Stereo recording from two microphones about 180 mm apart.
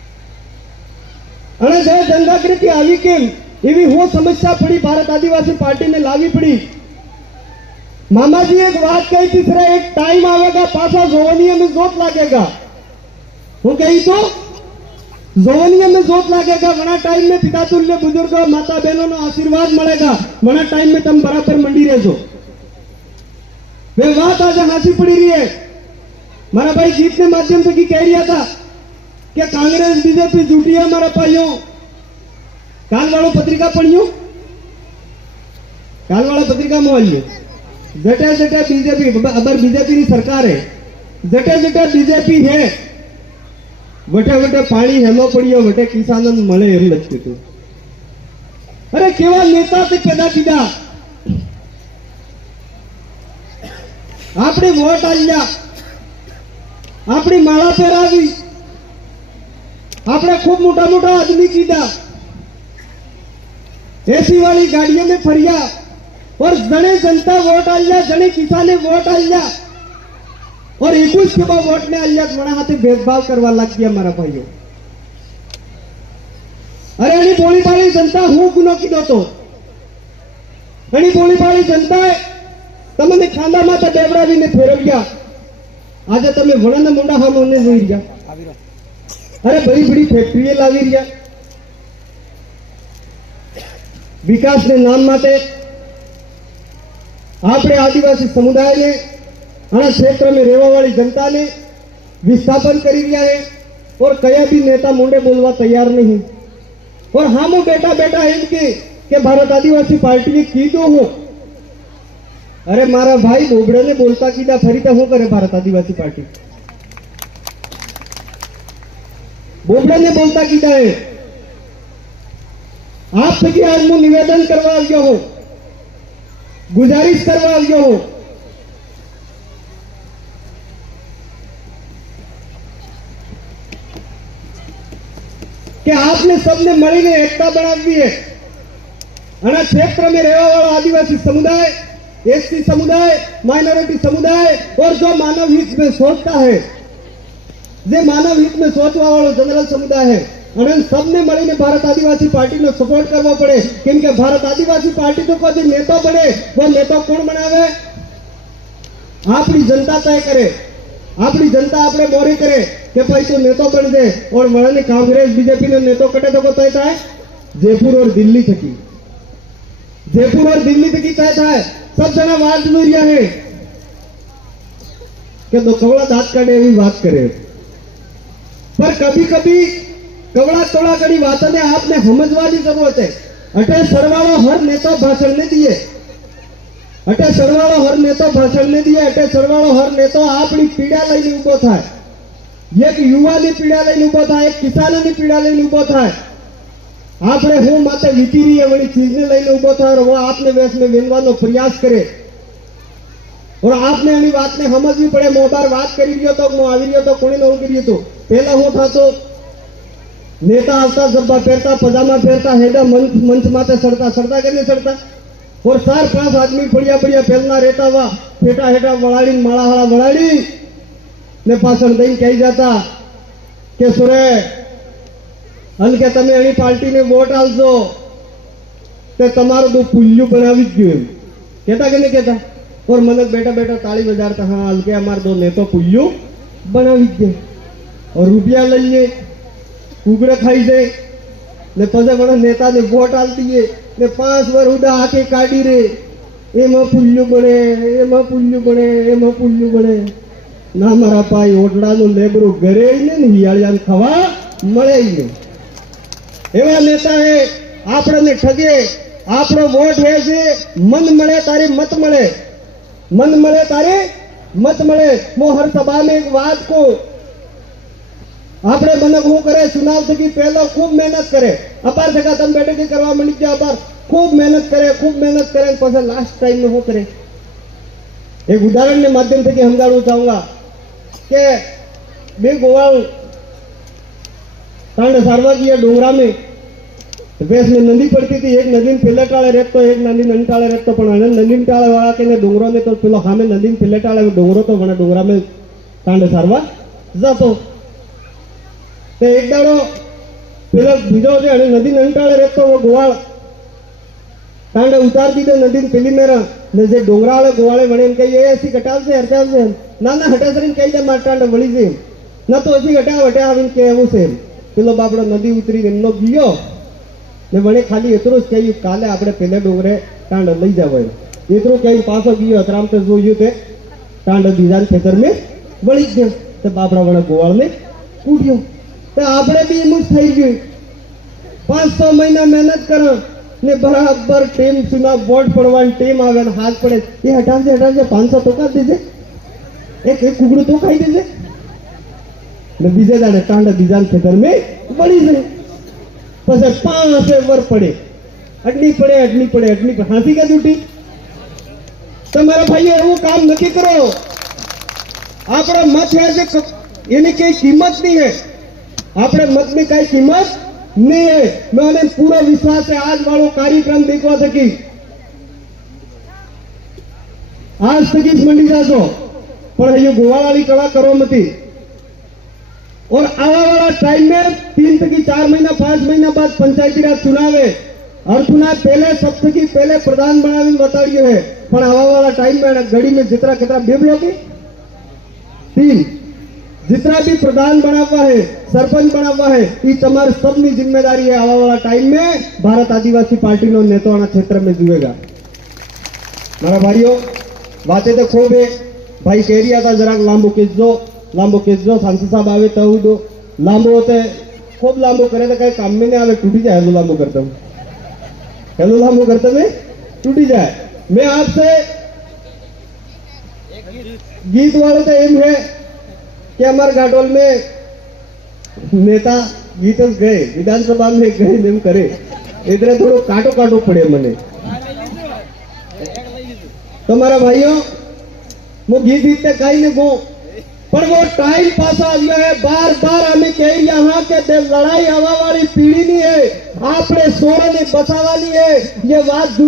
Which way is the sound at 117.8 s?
45° right (ahead or behind).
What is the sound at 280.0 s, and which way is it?
Speech, 50° right (ahead or behind).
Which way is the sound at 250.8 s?
55° right (ahead or behind).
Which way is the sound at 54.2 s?
35° right (ahead or behind).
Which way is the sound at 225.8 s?
50° right (ahead or behind).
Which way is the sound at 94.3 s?
45° right (ahead or behind).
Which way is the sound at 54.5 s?
55° right (ahead or behind).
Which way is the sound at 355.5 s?
60° right (ahead or behind).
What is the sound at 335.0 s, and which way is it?
A man's voice, 45° right (ahead or behind).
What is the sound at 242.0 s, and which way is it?
A man's voice, 50° right (ahead or behind).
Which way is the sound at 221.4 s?
50° right (ahead or behind).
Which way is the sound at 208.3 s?
50° right (ahead or behind).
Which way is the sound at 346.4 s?
40° right (ahead or behind).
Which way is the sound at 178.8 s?
45° right (ahead or behind).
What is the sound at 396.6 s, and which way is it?
A man's voice, 50° right (ahead or behind).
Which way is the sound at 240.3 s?
50° right (ahead or behind).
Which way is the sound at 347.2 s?
40° right (ahead or behind).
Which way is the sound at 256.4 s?
50° right (ahead or behind).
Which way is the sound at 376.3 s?
50° right (ahead or behind).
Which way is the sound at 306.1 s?
50° right (ahead or behind).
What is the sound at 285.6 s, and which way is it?
A man's voice, 40° right (ahead or behind).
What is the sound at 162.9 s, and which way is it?
A man's voice, 55° right (ahead or behind).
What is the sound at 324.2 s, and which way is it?
A man's voice, 45° right (ahead or behind).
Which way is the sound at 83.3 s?
50° right (ahead or behind).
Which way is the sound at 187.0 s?
55° right (ahead or behind).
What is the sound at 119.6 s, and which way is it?
A man's voice, 50° right (ahead or behind).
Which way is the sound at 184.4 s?
60° right (ahead or behind).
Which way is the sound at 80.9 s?
50° right (ahead or behind).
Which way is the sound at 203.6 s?
50° right (ahead or behind).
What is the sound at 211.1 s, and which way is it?
Speech, 50° right (ahead or behind).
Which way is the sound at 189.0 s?
55° right (ahead or behind).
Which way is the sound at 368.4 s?
50° right (ahead or behind).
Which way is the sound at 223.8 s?
50° right (ahead or behind).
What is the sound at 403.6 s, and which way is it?
A man's voice, 30° right (ahead or behind).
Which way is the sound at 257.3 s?
60° right (ahead or behind).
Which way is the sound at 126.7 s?
50° right (ahead or behind).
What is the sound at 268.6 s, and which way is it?
A man's voice, 30° right (ahead or behind).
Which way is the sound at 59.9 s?
50° right (ahead or behind).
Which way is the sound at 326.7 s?
40° right (ahead or behind).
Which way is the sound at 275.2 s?
40° right (ahead or behind).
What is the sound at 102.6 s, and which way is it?
A man's voice, 50° right (ahead or behind).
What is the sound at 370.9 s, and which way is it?
A man's voice, 50° right (ahead or behind).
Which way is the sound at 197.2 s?
50° right (ahead or behind).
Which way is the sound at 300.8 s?
40° right (ahead or behind).